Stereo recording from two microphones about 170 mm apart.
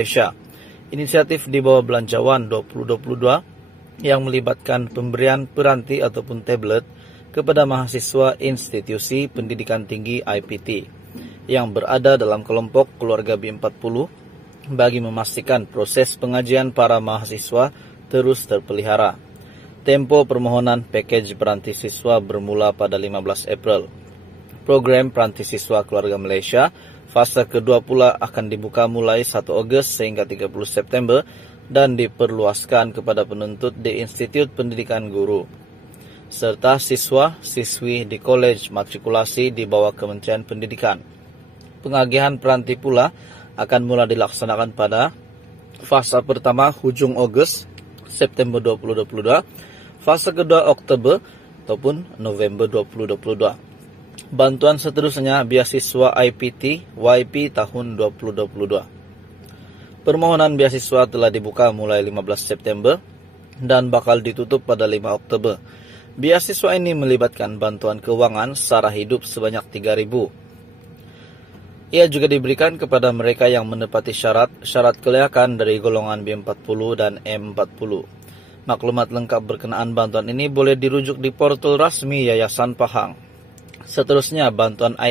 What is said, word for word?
Indonesia. Inisiatif di bawah Belanjawan dua ribu dua puluh dua yang melibatkan pemberian piranti ataupun tablet kepada mahasiswa institusi pendidikan tinggi I P T yang berada dalam kelompok keluarga B empat puluh bagi memastikan proses pengajian para mahasiswa terus terpelihara. Tempo permohonan package peranti siswa bermula pada lima belas April. Program peranti siswa keluarga Malaysia fase kedua pula akan dibuka mulai satu Ogos sehingga tiga puluh September dan diperluaskan kepada penuntut di Institut Pendidikan Guru serta siswa-siswi di kolej matrikulasi di bawah Kementerian Pendidikan. Pengagihan peranti pula akan mula dilaksanakan pada fase pertama hujung Ogos September dua ribu dua puluh dua, fase kedua Oktober ataupun November dua ribu dua puluh dua. Bantuan seterusnya beasiswa I P T Y P tahun dua ribu dua puluh dua. Permohonan beasiswa telah dibuka mulai lima belas September dan bakal ditutup pada lima Oktober. Beasiswa ini melibatkan bantuan keuangan sara hidup sebanyak tiga ribu. Ia juga diberikan kepada mereka yang menepati syarat-syarat kelayakan dari golongan B empat puluh dan M empat puluh. Maklumat lengkap berkenaan bantuan ini boleh dirujuk di portal resmi Yayasan Pahang. Seterusnya, bantuan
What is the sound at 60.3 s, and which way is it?
Speech, 10° right (ahead or behind).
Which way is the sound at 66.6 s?
10° right (ahead or behind).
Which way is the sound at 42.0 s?
10° right (ahead or behind).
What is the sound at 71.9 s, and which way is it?
A man's voice, 5° right (ahead or behind).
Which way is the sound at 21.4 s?
10° right (ahead or behind).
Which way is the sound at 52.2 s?
10° right (ahead or behind).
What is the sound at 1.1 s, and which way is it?
A man's voice, 10° right (ahead or behind).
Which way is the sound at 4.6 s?
10° right (ahead or behind).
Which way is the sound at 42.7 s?
10° right (ahead or behind).